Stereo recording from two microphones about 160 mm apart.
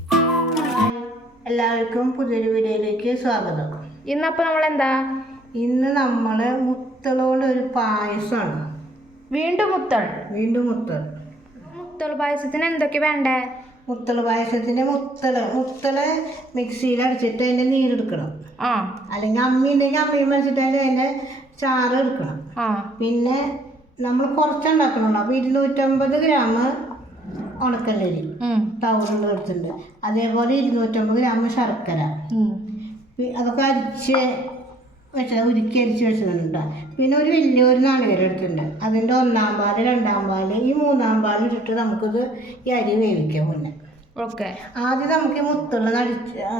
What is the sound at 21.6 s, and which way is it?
A woman's voice, 20° left (ahead or behind).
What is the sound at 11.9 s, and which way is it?
A woman's voice, 5° left (ahead or behind).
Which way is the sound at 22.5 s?
5° left (ahead or behind).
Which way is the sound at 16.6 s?
15° left (ahead or behind).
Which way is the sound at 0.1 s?
Centre (ahead or behind).